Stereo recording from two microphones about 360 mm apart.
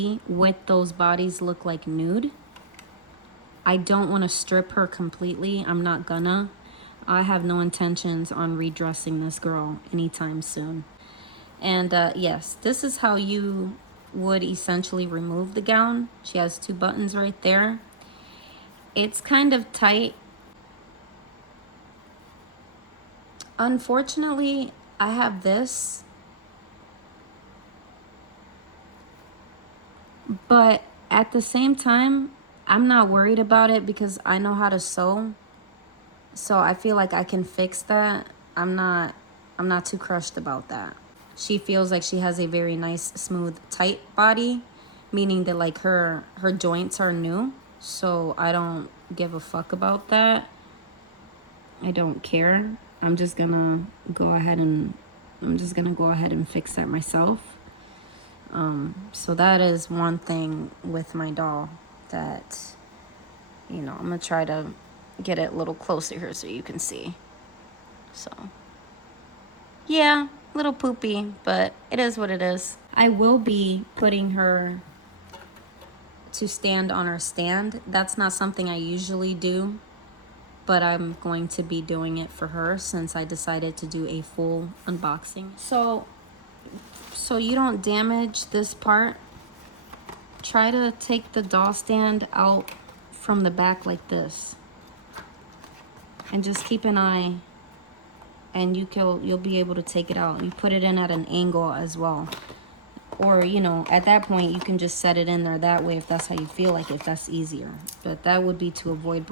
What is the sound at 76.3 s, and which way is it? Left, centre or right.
Speech, centre.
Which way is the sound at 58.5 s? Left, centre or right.
Centre.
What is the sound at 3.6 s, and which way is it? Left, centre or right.
Speech, centre.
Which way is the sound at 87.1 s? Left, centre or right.
Centre.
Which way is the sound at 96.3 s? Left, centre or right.
Centre.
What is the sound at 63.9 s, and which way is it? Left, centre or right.
Speech, centre.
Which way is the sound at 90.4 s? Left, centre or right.
Centre.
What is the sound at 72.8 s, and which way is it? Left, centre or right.
Speech, centre.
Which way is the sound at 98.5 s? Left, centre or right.
Centre.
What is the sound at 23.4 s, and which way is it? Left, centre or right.
A woman's voice, centre.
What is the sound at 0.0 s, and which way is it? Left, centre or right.
Speech, centre.